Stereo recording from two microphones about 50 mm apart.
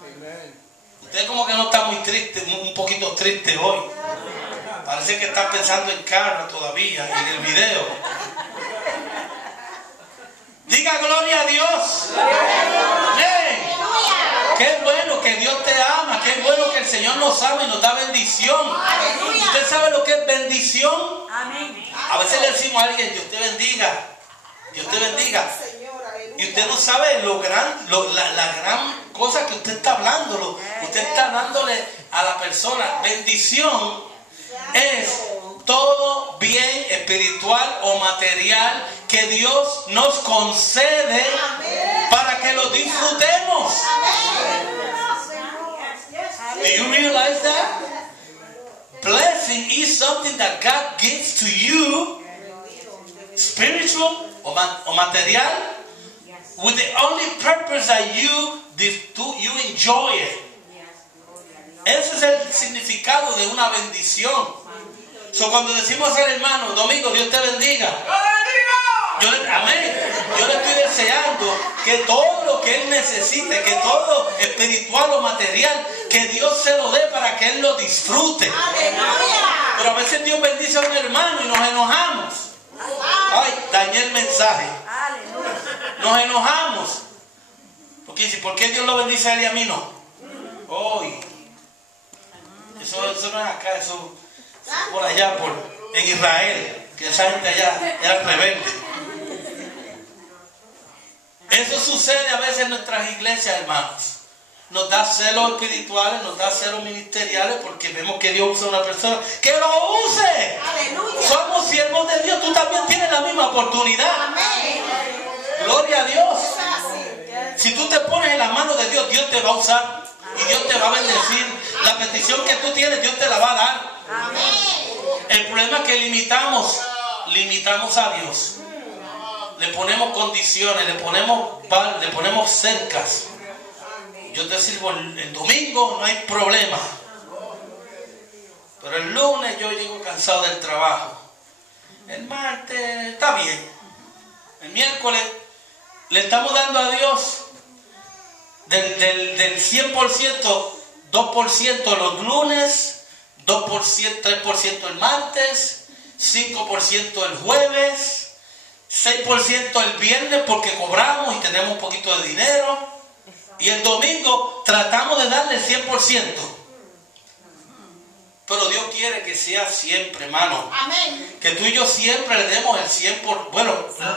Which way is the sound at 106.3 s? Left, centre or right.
Left.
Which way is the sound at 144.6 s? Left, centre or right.
Left.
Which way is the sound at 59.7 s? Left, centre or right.
Left.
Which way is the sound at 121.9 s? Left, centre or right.
Left.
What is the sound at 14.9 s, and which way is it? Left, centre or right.
A man's voice, left.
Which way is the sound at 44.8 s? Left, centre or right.
Right.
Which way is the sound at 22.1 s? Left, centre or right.
Left.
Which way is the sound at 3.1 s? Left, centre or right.
Left.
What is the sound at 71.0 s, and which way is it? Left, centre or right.
A man's voice, left.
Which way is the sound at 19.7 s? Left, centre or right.
Left.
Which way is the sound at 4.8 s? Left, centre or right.
Left.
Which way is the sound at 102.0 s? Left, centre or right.
Left.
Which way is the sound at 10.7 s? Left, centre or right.
Left.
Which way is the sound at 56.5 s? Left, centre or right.
Left.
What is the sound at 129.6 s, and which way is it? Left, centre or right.
A man's voice, left.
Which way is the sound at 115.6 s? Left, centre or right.
Left.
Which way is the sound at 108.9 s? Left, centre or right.
Left.